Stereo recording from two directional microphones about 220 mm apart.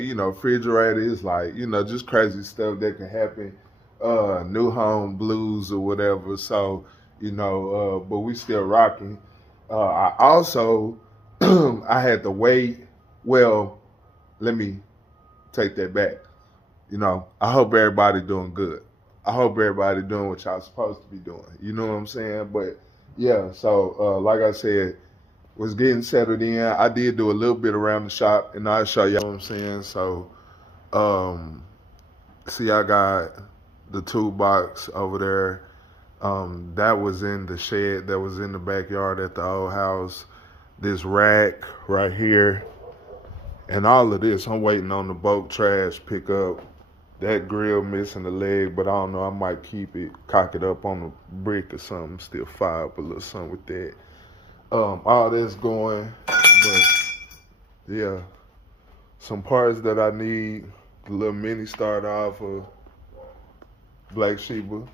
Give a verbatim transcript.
You know, refrigerators, like, you know, just crazy stuff that can happen. Uh, new home blues or whatever. So, you know, uh, but we still rocking. Uh, I also, I had to wait. Well, let me take that back. You know, I hope everybody doing good. I hope everybody doing what y'all supposed to be doing. You know what I'm saying? But yeah, so uh, like I said, was getting settled in. I did do a little bit around the shop, and I'll show y'all what I'm saying. So, um, see, I got the toolbox over there. Um, that was in the shed that was in the backyard at the old house. This rack right here. And all of this, I'm waiting on the bulk trash pickup. That grill missing the leg, but I don't know, I might keep it, cock it up on a brick or something, still fire up a little something with that. Um, all that's going, but yeah, some parts that I need, the little mini start off of Black Sheba.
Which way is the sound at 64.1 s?
15° left (ahead or behind).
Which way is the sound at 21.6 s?
10° left (ahead or behind).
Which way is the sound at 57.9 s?
10° left (ahead or behind).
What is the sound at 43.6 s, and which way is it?
Speech, 20° left (ahead or behind).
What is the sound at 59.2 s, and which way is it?
Speech, 10° left (ahead or behind).